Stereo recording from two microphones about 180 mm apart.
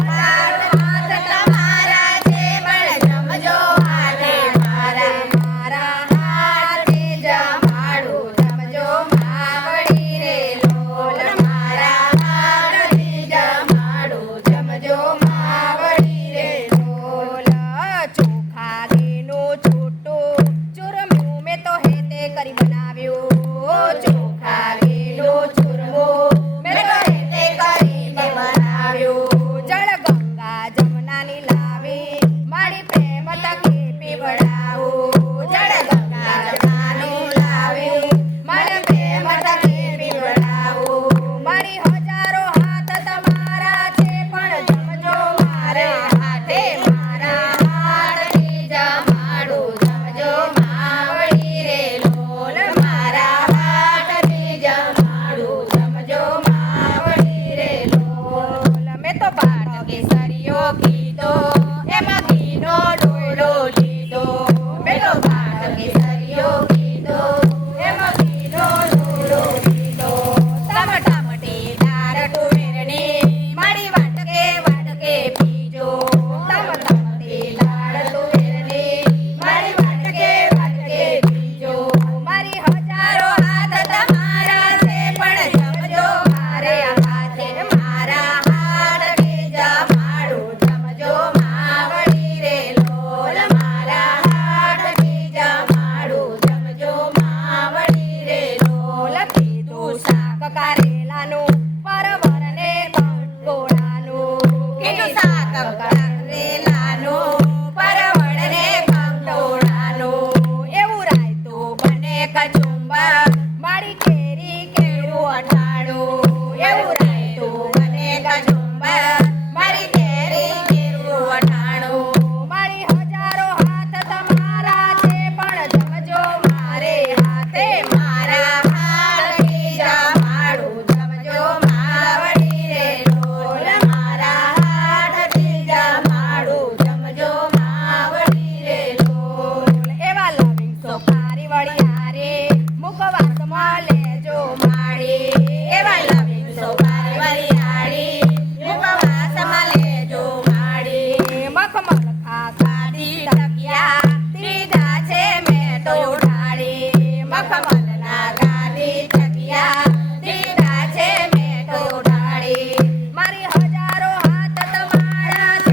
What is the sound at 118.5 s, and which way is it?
Music, 5° left (ahead or behind).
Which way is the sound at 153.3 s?
5° left (ahead or behind).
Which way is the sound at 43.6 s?
10° right (ahead or behind).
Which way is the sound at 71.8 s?
5° left (ahead or behind).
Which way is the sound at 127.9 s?
5° left (ahead or behind).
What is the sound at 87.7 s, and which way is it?
Music, 5° left (ahead or behind).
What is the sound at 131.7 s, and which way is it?
Music, 5° left (ahead or behind).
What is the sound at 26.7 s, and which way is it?
Music, 15° left (ahead or behind).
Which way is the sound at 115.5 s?
5° left (ahead or behind).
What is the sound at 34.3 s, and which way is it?
Music, 15° left (ahead or behind).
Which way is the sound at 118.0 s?
5° left (ahead or behind).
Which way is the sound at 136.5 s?
35° left (ahead or behind).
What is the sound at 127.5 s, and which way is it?
Music, 5° right (ahead or behind).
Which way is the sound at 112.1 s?
5° left (ahead or behind).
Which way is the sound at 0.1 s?
10° left (ahead or behind).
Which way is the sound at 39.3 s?
15° left (ahead or behind).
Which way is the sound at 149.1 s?
5° left (ahead or behind).